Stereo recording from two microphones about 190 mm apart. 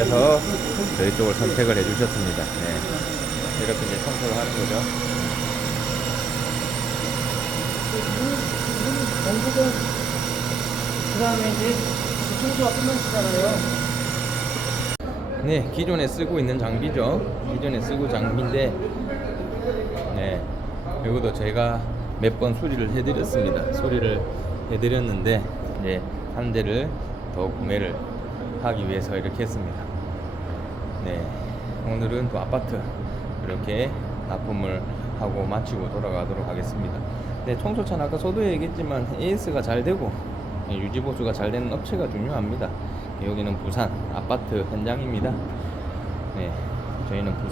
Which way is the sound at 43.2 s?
5° left (ahead or behind).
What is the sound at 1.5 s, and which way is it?
Speech, 10° left (ahead or behind).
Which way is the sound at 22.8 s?
20° right (ahead or behind).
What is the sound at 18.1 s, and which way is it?
Speech, 5° left (ahead or behind).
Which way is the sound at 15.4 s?
Centre (ahead or behind).